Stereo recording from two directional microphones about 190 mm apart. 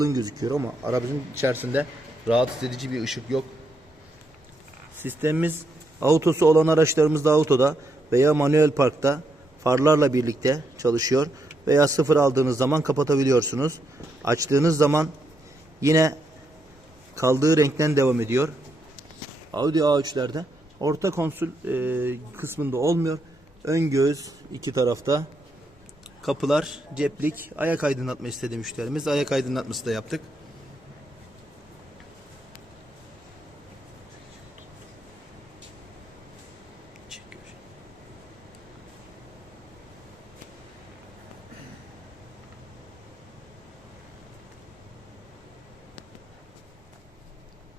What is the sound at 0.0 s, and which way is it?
A man's voice, 20° right (ahead or behind).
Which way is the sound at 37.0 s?
Centre (ahead or behind).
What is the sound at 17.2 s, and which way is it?
A man's voice, 15° right (ahead or behind).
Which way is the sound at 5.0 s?
10° right (ahead or behind).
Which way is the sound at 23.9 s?
15° right (ahead or behind).